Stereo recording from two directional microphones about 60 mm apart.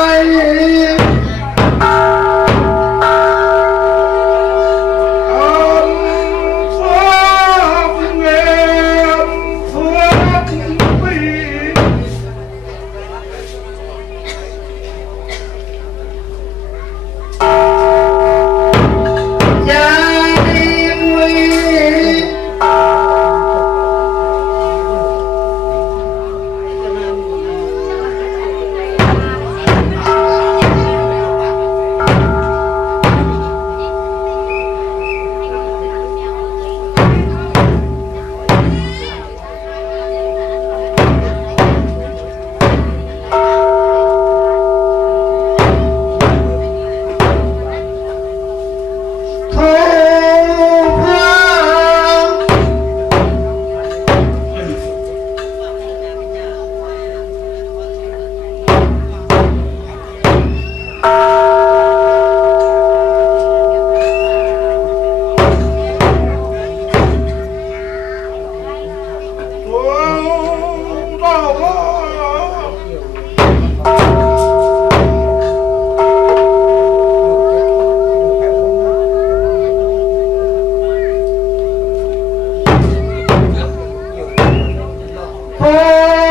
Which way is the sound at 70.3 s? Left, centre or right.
Centre.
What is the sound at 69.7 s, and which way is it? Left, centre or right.
Cat, centre.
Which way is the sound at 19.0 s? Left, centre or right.
Right.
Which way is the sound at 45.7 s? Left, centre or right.
Centre.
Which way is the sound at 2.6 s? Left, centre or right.
Centre.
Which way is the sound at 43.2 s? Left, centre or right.
Centre.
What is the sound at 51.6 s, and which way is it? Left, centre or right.
Music, centre.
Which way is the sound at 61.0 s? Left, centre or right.
Centre.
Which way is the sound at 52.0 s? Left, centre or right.
Right.